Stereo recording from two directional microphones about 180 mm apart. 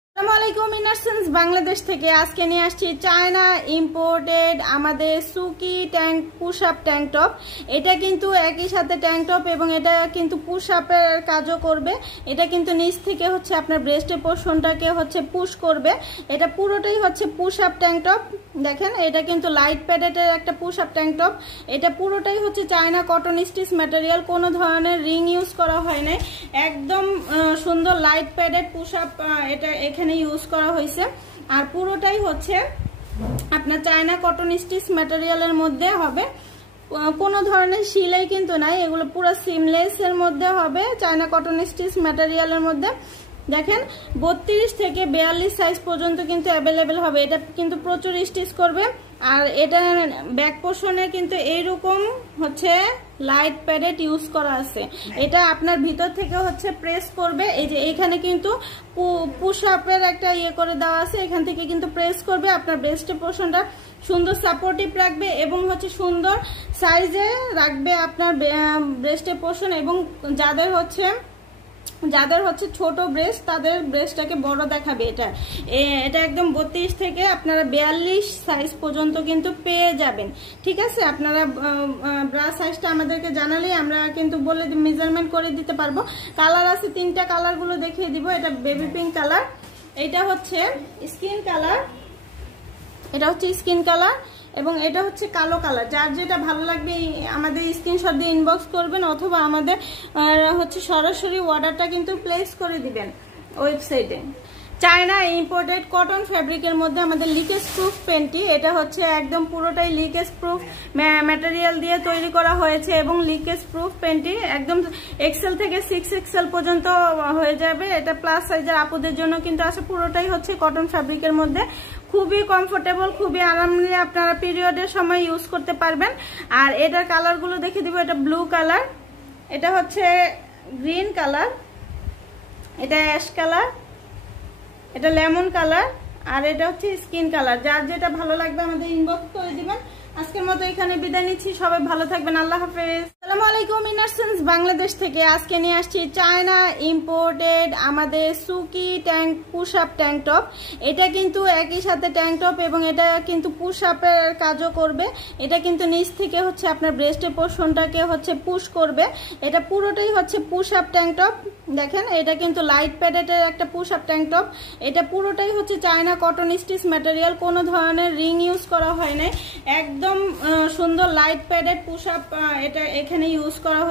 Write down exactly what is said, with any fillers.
আসসালামু আলাইকুম ইনারসেন্স বাংলাদেশ থেকে আজকে নিয়ে আসছি চায়না ইম্পোর্টেড আমাদের সুকি tank push up tank top. এটা কিন্তু একই সাথে ট্যাঙ্ক টপ এবং এটা কিন্তু পুশ আপের কাজও করবে। এটা কিন্তু নিচ থেকে হচ্ছে আপনার ব্রেস্টের পোর্শনটাকে হচ্ছে পুশ করবে। এটা পুরোটাই হচ্ছে পুশ আপ ট্যাঙ্ক টপ। দেখেন এটা কিন্তু লাইট প্যাডেটের একটা পুশ আপ ট্যাঙ্ক টপ। এটা পুরোটাই হচ্ছে চায়না কটন স্টিচ ম্যাটেরিয়াল, কোনো ধরনের রিং ইউজ করা হয় নাই, একদম সুন্দর লাইট প্যাডেড পুশ আপ এটা এখানে ইউজ করা হয়েছে। আর পুরোটাই হচ্ছে আপনার চায়না কটন স্টিচ ম্যাটেরিয়ালের মধ্যে হবে, কোনো ধরনের সেলাই কিন্তু নাই, এগুলো পুরো সিমলেস এর মধ্যে হবে, চায়না কটন স্টিচ ম্যাটেরিয়ালের মধ্যে। দেখেন বত্রিশ থেকে বিয়াল্লিশ সাইজ পর্যন্ত কিন্তু অ্যাভেলেবেল হবে। এটা কিন্তু প্রচুর স্টিচ করবে। আর এটা ব্যাক পোর্শনে কিন্তু এইরকম হচ্ছে লাইট প্যাডেট ইউজ করা আছে। এটা আপনার ভিতর থেকে হচ্ছে প্রেস করবে, এই যে এখানে কিন্তু পুশ আপের একটা ইয়ে করে দেওয়া আছে, এখান থেকে কিন্তু প্রেস করবে, আপনার ব্রেস্টের পোর্শনটা সুন্দর সাপোর্টিভ রাখবে এবং হচ্ছে সুন্দর সাইজে রাখবে আপনার ব্রেস্টের পোর্শন। এবং যাদের হচ্ছে যাদের হচ্ছে ছোট ব্রেস্ট তাদের ব্রেস্টটাকে বড় দেখাবে। এটা এটা একদম বত্রিশ থেকে আপনারা বিয়াল্লিশ সাইজ পর্যন্ত কিন্তু পেয়ে যাবেন। ঠিক আছে, আপনারা ব্রা সাইজটা আমাদেরকে জানালেই আমরা কিন্তু বলে মেজারমেন্ট করে দিতে পারবো। কালার আছে তিনটা, কালারগুলো দেখিয়ে দিব। এটা বেবি পিঙ্ক কালার, এটা হচ্ছে স্কিন কালার, এটা হচ্ছে স্কিন কালার এবং এটা হচ্ছে কালো কালার। যার যেটা ভালো লাগবে আমাদের স্ক্রিনশট দিয়ে ইনবক্স করবেন অথবা আমাদের হচ্ছে সরাসরি অর্ডারটা কিন্তু প্লেস করে দিবেন ওয়েবসাইটে। চায়না ইম্পোর্টেড কটন ফ্যাব্রিকের মধ্যে আমাদের লিকেজ প্রুফ পেন্টি, এটা হচ্ছে একদম পুরোটাই লিকেজ প্রুফ ম্যাটেরিয়াল দিয়ে তৈরি করা হয়েছে এবং লিকেজ প্রুফ পেন্টি একদম এক্সেল থেকে সিক্স এক্সেল পর্যন্ত হয়ে যাবে। এটা প্লাস সাইজের আপুদের জন্য কিন্তু আছে। পুরোটাই হচ্ছে কটন ফ্যাব্রিকের মধ্যে, খুবই কমফোর্টেবল, খুবই আরাম নিয়ে আপনারা পিরিয়ডের সময় ইউজ করতে পারবেন। আর এটার কালারগুলো দেখে দিব। এটা ব্লু কালার, এটা হচ্ছে গ্রিন কালার, এটা অ্যাশ কালার, এটা লেমন কালার আর এটা হচ্ছে স্কিন কালার। যার যেটা ভালো লাগবে আমাদের ইনবক্স করে দিবেন। আজকের মতো এখানে বিদায় নিচ্ছি, সবাই ভালো থাকবেন, আল্লাহ হাফেজ। আসসালামু আলাইকুম ইনারসেন্স বাংলাদেশ থেকে আজকে নিয়ে আসছি চায়না ইম্পোর্টেড আমাদের সুকি tank push up tank top. এটা কিন্তু একই সাথে ট্যাঙ্ক টপ এবং এটা কিন্তু পুশ আপের কাজও করবে। এটা কিন্তু নিচ থেকে হচ্ছে আপনার ব্রেস্টের পোর্শনটাকে হচ্ছে পুশ করবে। এটা পুরোটাই হচ্ছে পুশ আপ ট্যাঙ্ক টপ। দেখেন এটা কিন্তু লাইট প্যাডেটের একটা পুশ আপ ট্যাঙ্ক টপ। এটা পুরোটাই হচ্ছে চায়না কটন স্টিচ ম্যাটেরিয়াল, কোনো ধরনের রিং ইউজ করা হয় নাই, একদম সুন্দর লাইট প্যাডেড পুশ আপ এটা এখানে ইউজ করা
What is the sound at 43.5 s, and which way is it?
A woman's voice, 25° right (ahead or behind).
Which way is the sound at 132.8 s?
10° right (ahead or behind).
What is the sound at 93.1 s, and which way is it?
A woman's voice, 20° right (ahead or behind).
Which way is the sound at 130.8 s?
5° right (ahead or behind).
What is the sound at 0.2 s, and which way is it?
A woman's voice, 20° right (ahead or behind).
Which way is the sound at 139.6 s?
30° right (ahead or behind).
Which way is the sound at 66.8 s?
25° right (ahead or behind).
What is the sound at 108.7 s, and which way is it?
Speech, 20° right (ahead or behind).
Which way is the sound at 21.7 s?
25° right (ahead or behind).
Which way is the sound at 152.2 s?
20° right (ahead or behind).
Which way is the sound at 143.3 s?
20° right (ahead or behind).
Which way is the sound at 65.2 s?
30° right (ahead or behind).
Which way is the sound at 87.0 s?
25° right (ahead or behind).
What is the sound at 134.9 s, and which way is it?
A woman's voice, 10° right (ahead or behind).